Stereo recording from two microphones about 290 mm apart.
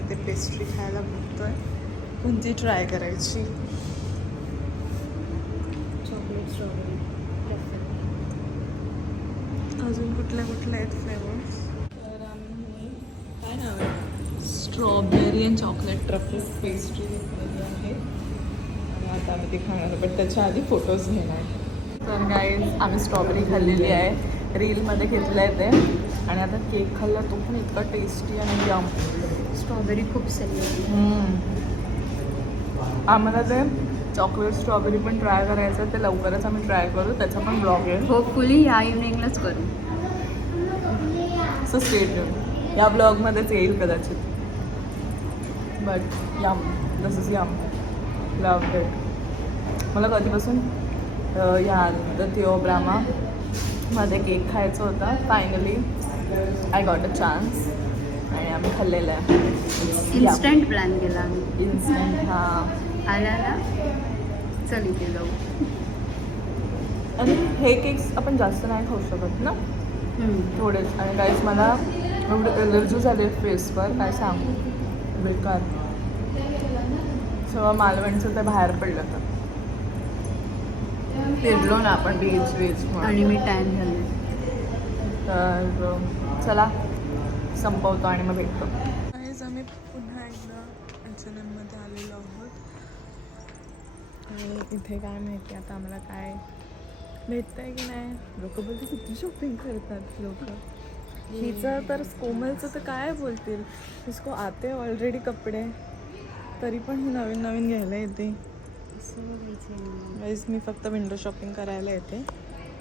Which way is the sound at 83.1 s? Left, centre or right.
Centre.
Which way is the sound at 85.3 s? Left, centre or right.
Centre.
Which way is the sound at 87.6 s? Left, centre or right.
Centre.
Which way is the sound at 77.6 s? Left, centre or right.
Centre.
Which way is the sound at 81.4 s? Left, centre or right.
Centre.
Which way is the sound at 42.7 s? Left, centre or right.
Centre.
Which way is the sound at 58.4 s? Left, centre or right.
Centre.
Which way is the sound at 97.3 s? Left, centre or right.
Centre.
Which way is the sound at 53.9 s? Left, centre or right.
Centre.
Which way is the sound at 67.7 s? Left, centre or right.
Centre.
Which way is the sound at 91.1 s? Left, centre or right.
Centre.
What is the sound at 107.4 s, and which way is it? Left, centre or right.
Speech, left.